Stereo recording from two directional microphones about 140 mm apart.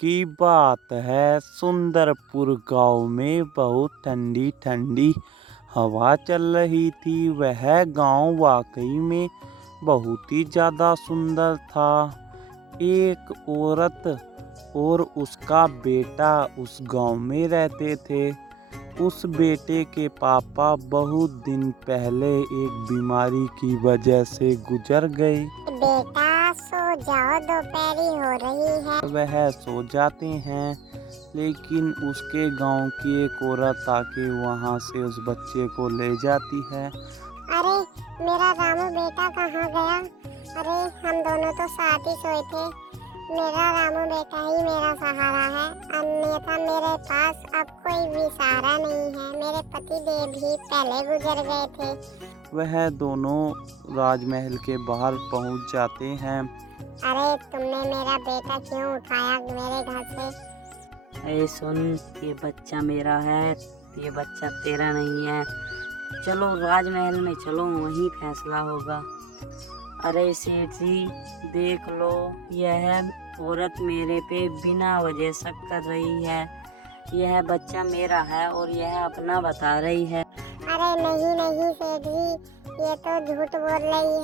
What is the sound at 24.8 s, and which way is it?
Speech, 40° right (ahead or behind).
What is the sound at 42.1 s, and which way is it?
Speech, 25° right (ahead or behind).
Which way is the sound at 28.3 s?
30° right (ahead or behind).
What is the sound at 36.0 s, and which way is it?
A child's voice, 25° right (ahead or behind).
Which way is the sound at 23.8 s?
50° right (ahead or behind).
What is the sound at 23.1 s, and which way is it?
A child's voice, 30° right (ahead or behind).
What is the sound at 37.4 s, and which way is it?
Music, 25° right (ahead or behind).